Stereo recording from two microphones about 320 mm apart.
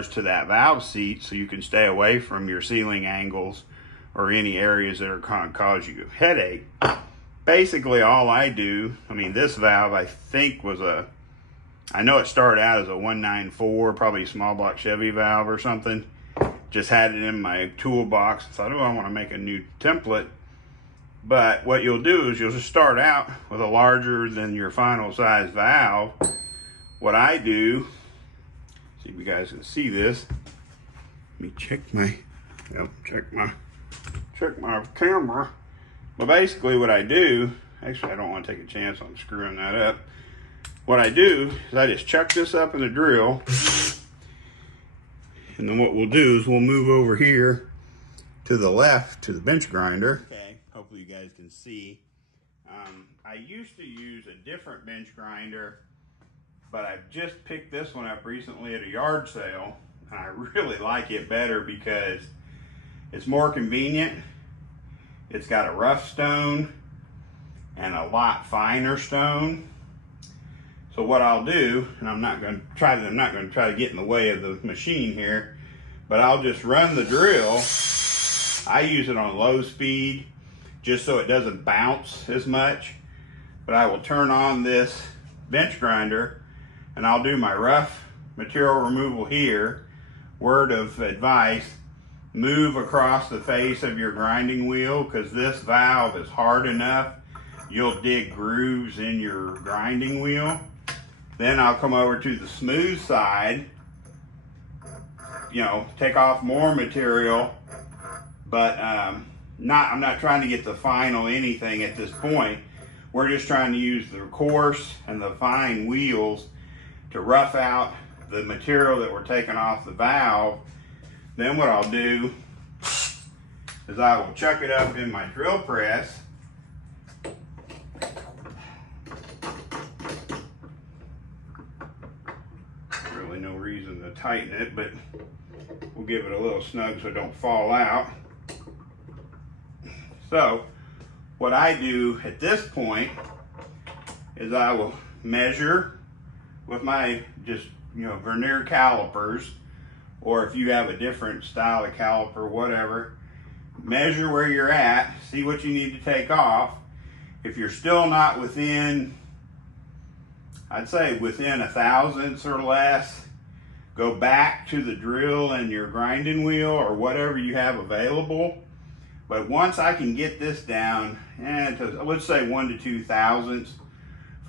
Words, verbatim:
to that valve seat so you can stay away from your sealing angles or any areas that are going to cause you headache. Basically all I do, I mean this valve I think was a, I know it started out as a one ninety-four, probably a small block Chevy valve or something. Just had it in my toolbox. Thought, oh, I want to make a new template. But what you'll do is you'll just start out with a larger than your final size valve. What I do, see if you guys can see this. Let me check my, yep, check my, check my camera. But basically what I do, actually I don't want to take a chance on screwing that up. What I do is I just chuck this up in the drill. And then what we'll do is we'll move over here to the left to the bench grinder. Okay, hopefully you guys can see. Um, I used to use a different bench grinder, but I've just picked this one up recently at a yard sale. And I really like it better because it's more convenient. It's got a rough stone and a lot finer stone. So what I'll do, and I'm not going to try to, I'm not going to try to get in the way of the machine here, but I'll just run the drill. I use it on low speed just so it doesn't bounce as much. But I will turn on this bench grinder and I'll do my rough material removal here. Word of advice, move across the face of your grinding wheel because this valve is hard enough. You'll dig grooves in your grinding wheel. Then I'll come over to the smooth side, you know, take off more material, but um, not, I'm not trying to get the final anything at this point. We're just trying to use the coarse and the fine wheels to rough out the material that we're taking off the valve. Then what I'll do is I will chuck it up in my drill press. Really no reason to tighten it, but we'll give it a little snug so it don't fall out. So what I do at this point is I will measure with my just, you know, vernier calipers, or if you have a different style of caliper, whatever, measure where you're at, see what you need to take off. If you're still not within, I'd say within a thousandths or less, go back to the drill and your grinding wheel or whatever you have available. But once I can get this down, eh, to, let's say one to two thousandths,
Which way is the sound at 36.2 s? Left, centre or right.
Centre.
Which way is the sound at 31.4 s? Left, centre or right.
Right.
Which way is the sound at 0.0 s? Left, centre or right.
Centre.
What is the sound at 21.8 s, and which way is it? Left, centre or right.
Speech, centre.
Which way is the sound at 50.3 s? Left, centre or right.
Centre.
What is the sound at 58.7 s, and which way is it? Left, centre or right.
Speech, centre.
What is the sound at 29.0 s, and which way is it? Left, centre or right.
Speech, centre.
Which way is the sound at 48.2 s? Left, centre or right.
Centre.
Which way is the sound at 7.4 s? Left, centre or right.
Centre.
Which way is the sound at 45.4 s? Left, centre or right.
Right.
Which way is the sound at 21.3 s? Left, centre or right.
Centre.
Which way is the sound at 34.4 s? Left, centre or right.
Centre.